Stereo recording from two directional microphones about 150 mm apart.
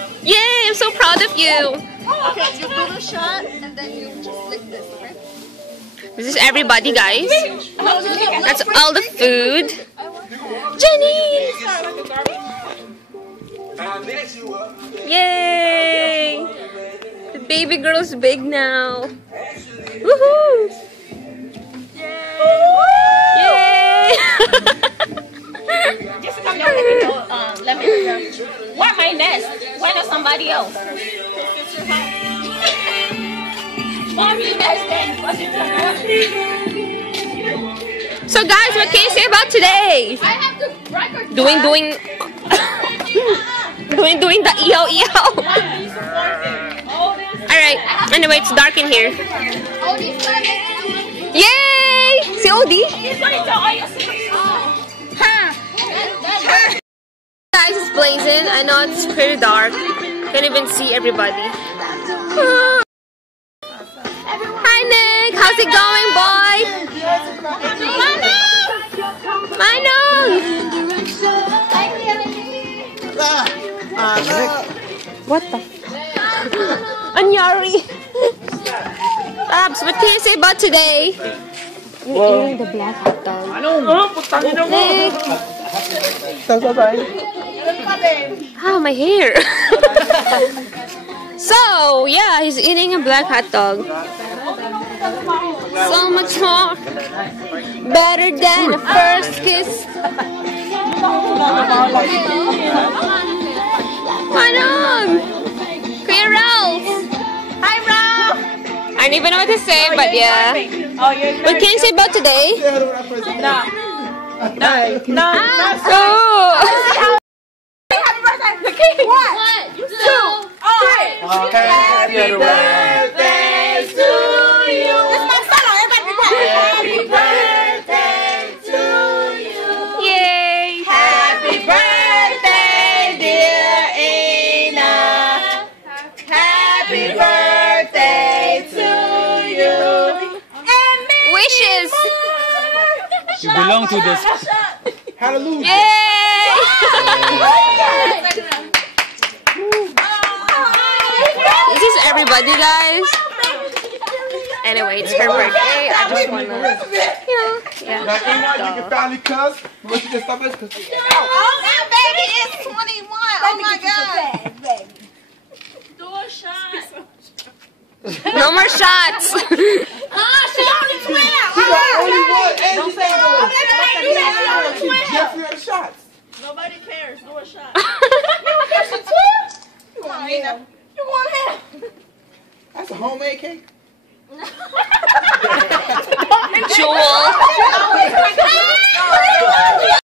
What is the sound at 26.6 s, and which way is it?
Chatter, 5° left (ahead or behind).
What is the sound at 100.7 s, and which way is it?
Music, 45° right (ahead or behind).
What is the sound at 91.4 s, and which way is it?
A woman's voice, 20° left (ahead or behind).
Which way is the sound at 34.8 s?
45° right (ahead or behind).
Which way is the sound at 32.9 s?
5° right (ahead or behind).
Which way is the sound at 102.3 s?
45° right (ahead or behind).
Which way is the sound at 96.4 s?
10° left (ahead or behind).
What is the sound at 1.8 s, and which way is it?
Music, 55° right (ahead or behind).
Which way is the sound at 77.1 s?
15° left (ahead or behind).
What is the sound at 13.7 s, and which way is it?
A man's voice, 10° right (ahead or behind).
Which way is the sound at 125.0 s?
30° right (ahead or behind).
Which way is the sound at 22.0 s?
15° right (ahead or behind).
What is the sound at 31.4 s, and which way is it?
Music, 70° right (ahead or behind).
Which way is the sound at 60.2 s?
15° left (ahead or behind).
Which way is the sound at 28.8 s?
40° right (ahead or behind).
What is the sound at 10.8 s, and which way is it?
Speech, 30° left (ahead or behind).